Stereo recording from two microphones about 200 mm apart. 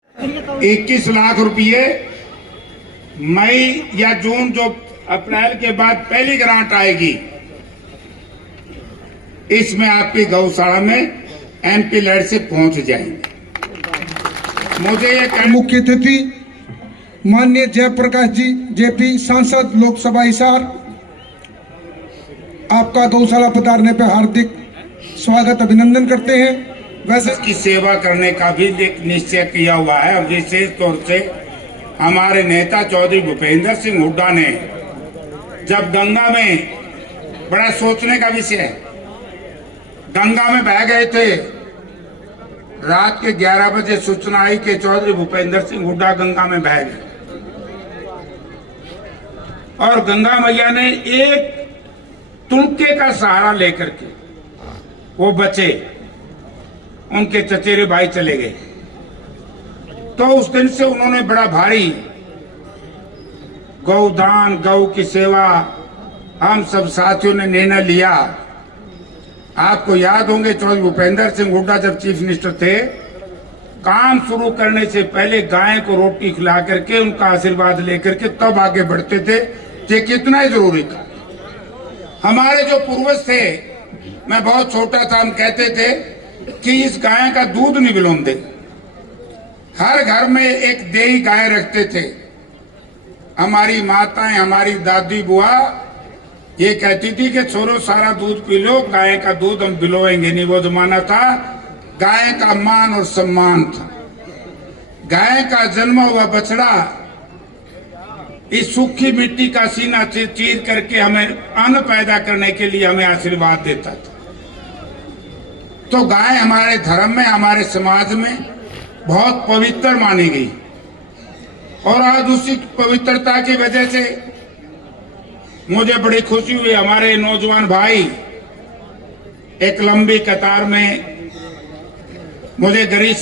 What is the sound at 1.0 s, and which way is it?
Speech, 40° right (ahead or behind).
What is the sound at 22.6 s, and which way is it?
A man's voice, 65° right (ahead or behind).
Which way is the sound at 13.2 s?
20° left (ahead or behind).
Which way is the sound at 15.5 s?
60° right (ahead or behind).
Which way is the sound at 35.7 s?
50° right (ahead or behind).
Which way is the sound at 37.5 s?
50° right (ahead or behind).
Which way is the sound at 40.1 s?
50° right (ahead or behind).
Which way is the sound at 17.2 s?
60° right (ahead or behind).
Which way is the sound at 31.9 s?
45° right (ahead or behind).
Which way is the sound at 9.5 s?
45° right (ahead or behind).